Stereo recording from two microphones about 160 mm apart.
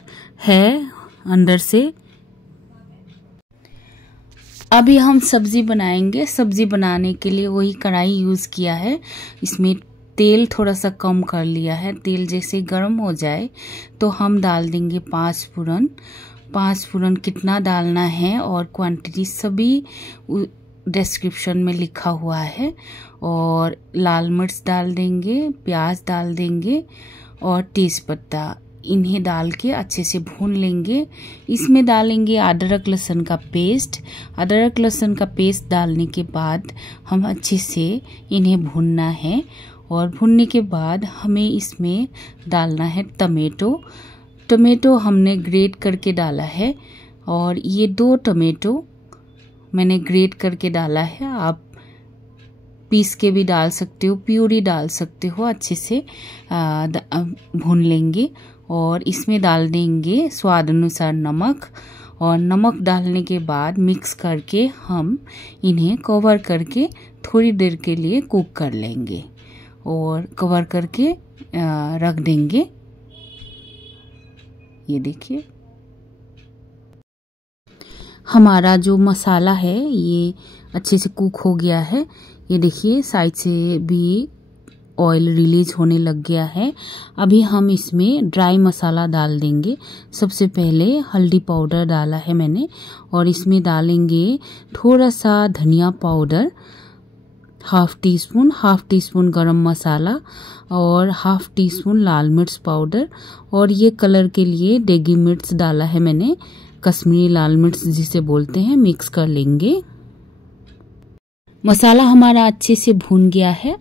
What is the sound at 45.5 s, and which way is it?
A woman's voice, 20° left (ahead or behind).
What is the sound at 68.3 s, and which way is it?
A woman's voice, 20° left (ahead or behind).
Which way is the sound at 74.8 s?
20° left (ahead or behind).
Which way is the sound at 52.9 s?
20° left (ahead or behind).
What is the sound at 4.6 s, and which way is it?
A woman's voice, 50° left (ahead or behind).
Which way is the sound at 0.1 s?
25° left (ahead or behind).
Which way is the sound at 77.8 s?
30° left (ahead or behind).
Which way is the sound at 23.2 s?
15° left (ahead or behind).